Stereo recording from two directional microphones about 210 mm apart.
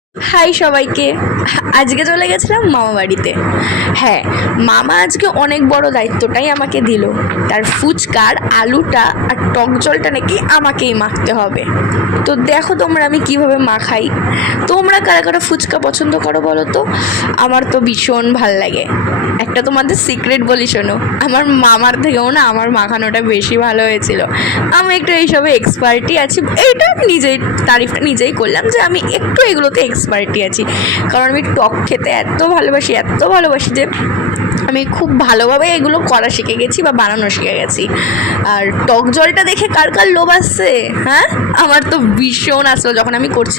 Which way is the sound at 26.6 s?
60° left (ahead or behind).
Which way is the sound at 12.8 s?
45° left (ahead or behind).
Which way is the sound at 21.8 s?
45° left (ahead or behind).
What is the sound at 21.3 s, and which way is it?
Speech, 45° left (ahead or behind).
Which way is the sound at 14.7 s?
45° left (ahead or behind).